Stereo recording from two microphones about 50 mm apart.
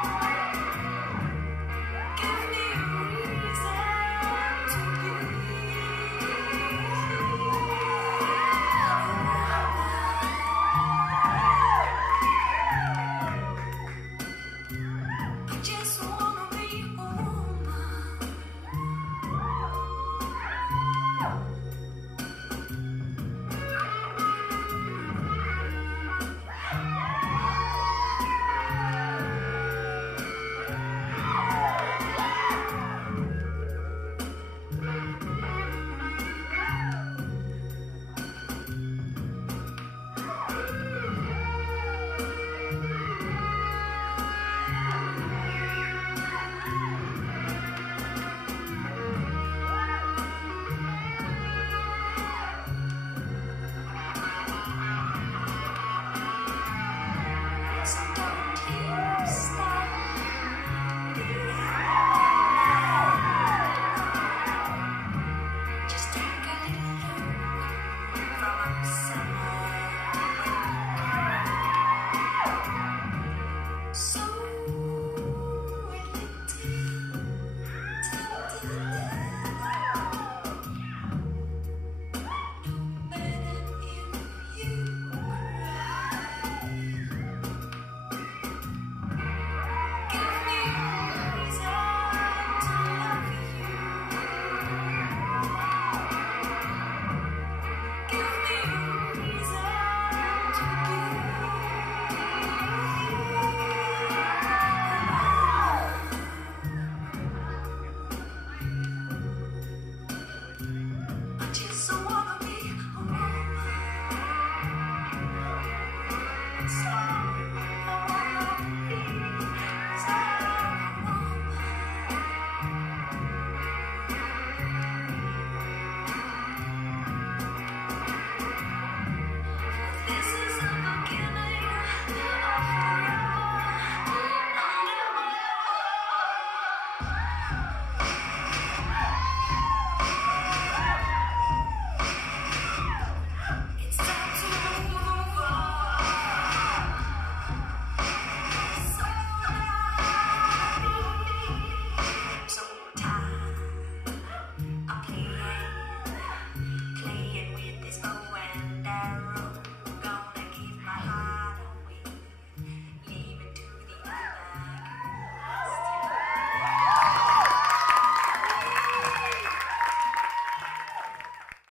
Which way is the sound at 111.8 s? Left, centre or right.
Right.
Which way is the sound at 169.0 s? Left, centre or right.
Right.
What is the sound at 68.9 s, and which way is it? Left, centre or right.
Music, right.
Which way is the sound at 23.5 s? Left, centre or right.
Right.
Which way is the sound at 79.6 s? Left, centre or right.
Centre.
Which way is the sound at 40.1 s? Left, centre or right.
Right.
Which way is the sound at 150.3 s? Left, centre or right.
Right.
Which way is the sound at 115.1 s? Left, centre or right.
Right.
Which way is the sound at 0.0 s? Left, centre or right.
Right.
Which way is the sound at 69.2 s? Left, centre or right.
Right.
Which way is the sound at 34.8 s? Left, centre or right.
Right.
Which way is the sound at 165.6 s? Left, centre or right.
Right.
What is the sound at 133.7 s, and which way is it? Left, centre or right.
Music, right.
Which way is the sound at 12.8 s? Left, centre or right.
Centre.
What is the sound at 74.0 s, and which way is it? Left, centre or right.
Music, right.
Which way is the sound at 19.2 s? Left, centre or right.
Right.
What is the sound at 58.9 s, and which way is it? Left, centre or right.
Music, right.